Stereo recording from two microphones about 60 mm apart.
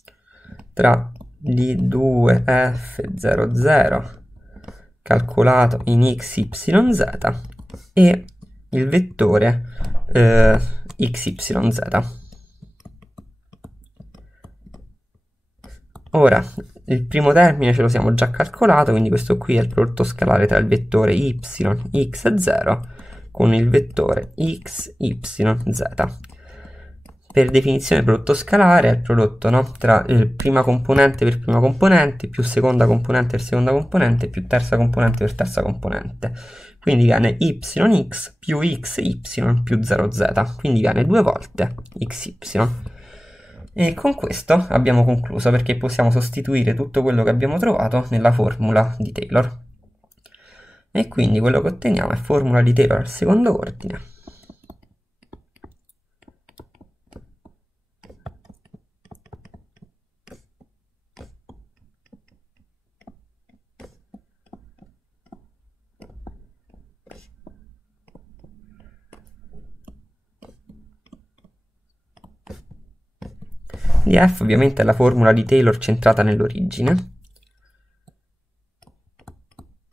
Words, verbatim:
tra D due F zero zero calcolato in x, y, z e il vettore eh, x, y, z. Ora, il primo termine ce lo siamo già calcolato, quindi questo qui è il prodotto scalare tra il vettore y, x, zero con il vettore x, y, z. Per definizione prodotto scalare è il prodotto, no? Tra eh, prima componente per prima componente, più seconda componente per seconda componente, più terza componente per terza componente. Quindi viene yx più xy più zero z, quindi viene due volte xy. E con questo abbiamo concluso, perché possiamo sostituire tutto quello che abbiamo trovato nella formula di Taylor. E quindi quello che otteniamo è formula di Taylor al secondo ordine di f, ovviamente è la formula di Taylor centrata nell'origine,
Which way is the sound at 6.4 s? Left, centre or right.
Right.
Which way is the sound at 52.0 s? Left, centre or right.
Centre.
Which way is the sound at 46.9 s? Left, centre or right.
Centre.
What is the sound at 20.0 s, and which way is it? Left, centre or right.
Speech, centre.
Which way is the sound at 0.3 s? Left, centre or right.
Right.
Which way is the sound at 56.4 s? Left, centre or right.
Centre.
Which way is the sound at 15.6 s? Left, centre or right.
Centre.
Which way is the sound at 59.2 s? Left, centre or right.
Centre.